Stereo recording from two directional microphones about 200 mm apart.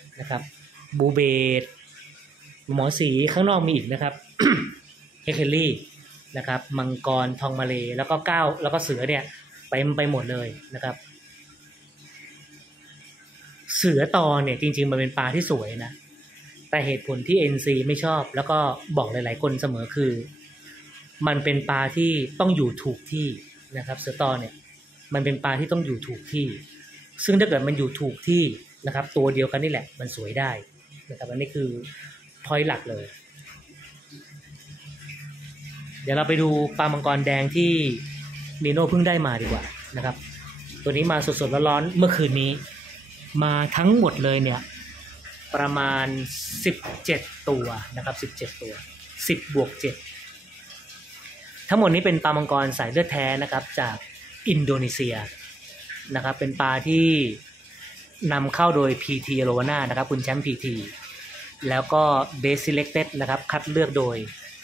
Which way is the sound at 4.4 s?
20° right (ahead or behind).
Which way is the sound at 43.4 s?
35° right (ahead or behind).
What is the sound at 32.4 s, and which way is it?
Speech, 10° right (ahead or behind).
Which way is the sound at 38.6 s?
15° right (ahead or behind).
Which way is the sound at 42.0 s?
30° right (ahead or behind).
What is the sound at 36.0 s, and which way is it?
Speech, 5° left (ahead or behind).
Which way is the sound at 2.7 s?
25° right (ahead or behind).